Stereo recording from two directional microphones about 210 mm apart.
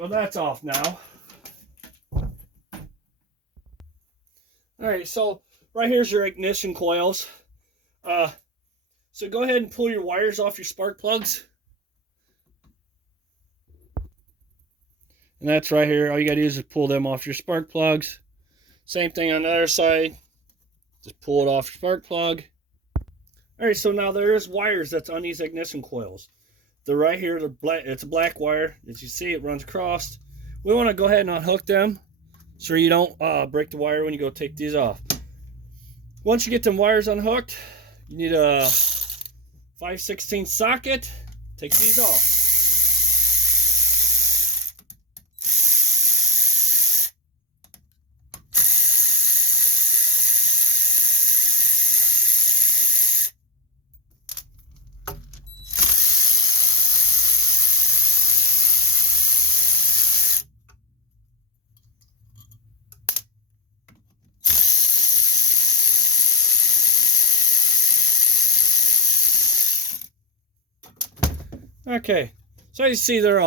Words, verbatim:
So that's off now. All right, so right here's your ignition coils. Uh, so go ahead and pull your wires off your spark plugs. And that's right here. All you got to do is pull them off your spark plugs. Same thing on the other side. Just pull it off your spark plug. All right, so now there's wires that's on these ignition coils. They're right here. They're black. It's a black wire. As you see, it runs across. We want to go ahead and unhook them so you don't uh, break the wire when you go take these off. Once you get them wires unhooked, you need a five sixteenths socket. Take these off. Okay, so you see they're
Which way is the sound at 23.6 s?
45° right (ahead or behind).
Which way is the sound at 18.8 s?
25° right (ahead or behind).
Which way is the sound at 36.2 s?
45° right (ahead or behind).